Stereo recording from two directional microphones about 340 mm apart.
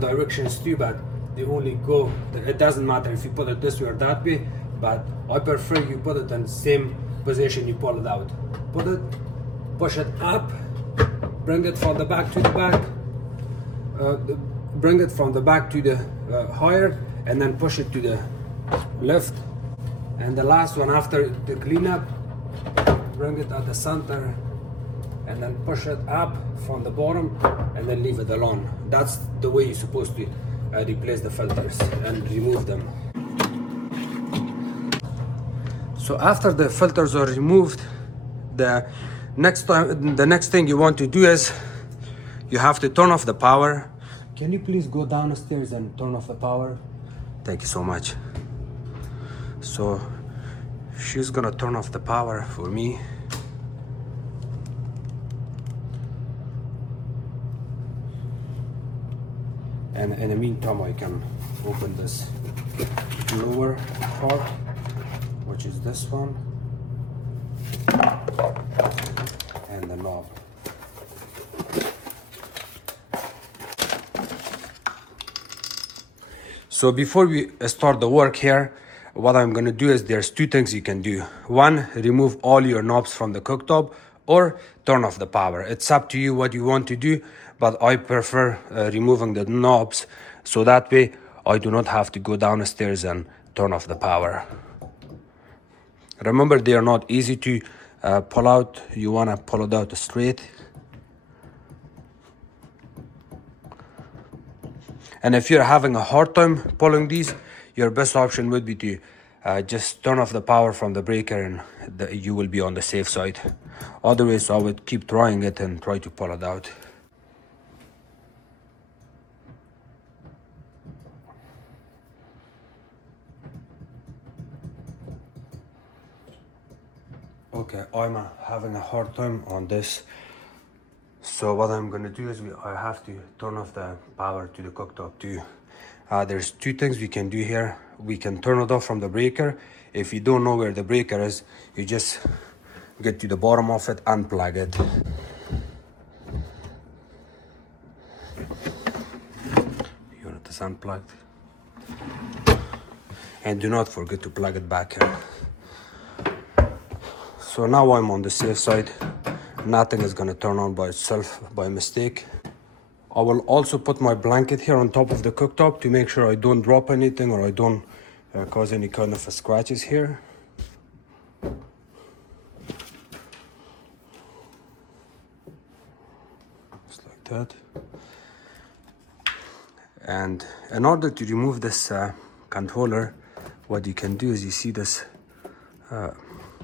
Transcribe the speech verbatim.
Direction is too bad. They only go, it doesn't matter if you put it this way or that way, but I prefer you put it in the same position you pull it out. Put it, push it up, bring it from the back to the back, uh, the, bring it from the back to the uh, higher, and then push it to the left. And the last one after the cleanup, bring it at the center, and then push it up from the bottom, and then leave it alone. That's the way you're supposed to uh, replace the filters and remove them. So after the filters are removed, the next time, the next thing you want to do is you have to turn off the power. Can you please go downstairs and turn off the power? Thank you so much. So she's gonna turn off the power for me. And in the meantime, I can open this lower part, which is this one, and the knob. So before we start the work here, what I'm gonna do is there's two things you can do. One, remove all your knobs from the cooktop, or turn off the power. It's up to you what you want to do, but I prefer uh, removing the knobs, so that way I do not have to go downstairs and turn off the power. Remember, they are not easy to uh, pull out. You wanna pull it out straight. And if you're having a hard time pulling these, your best option would be to uh, just turn off the power from the breaker, and the, you will be on the safe side. Otherwise, I would keep trying it and try to pull it out. Okay, I'm uh, having a hard time on this. So what I'm gonna do is we, I have to turn off the power to the cooktop too. Uh, there's two things we can do here. We can turn it off from the breaker. If you don't know where the breaker is, you just get to the bottom of it, unplug it. Unit is unplugged. And do not forget to plug it back in. So now I'm on the safe side. Nothing is gonna turn on by itself by mistake. I will also put my blanket here on top of the cooktop to make sure I don't drop anything or I don't uh, cause any kind of scratches here. Just like that. And in order to remove this uh, controller, what you can do is you see this uh,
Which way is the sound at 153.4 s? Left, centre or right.
Centre.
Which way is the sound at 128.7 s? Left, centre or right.
Centre.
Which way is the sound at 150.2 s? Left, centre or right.
Centre.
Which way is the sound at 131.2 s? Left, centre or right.
Centre.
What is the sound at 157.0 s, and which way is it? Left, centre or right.
Speech, centre.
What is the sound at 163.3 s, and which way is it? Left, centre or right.
Speech, centre.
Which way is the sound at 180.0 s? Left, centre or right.
Centre.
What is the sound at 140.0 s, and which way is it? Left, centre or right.
Speech, centre.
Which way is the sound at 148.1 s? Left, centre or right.
Centre.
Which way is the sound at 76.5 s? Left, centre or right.
Centre.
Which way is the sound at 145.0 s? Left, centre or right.
Centre.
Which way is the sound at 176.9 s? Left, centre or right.
Centre.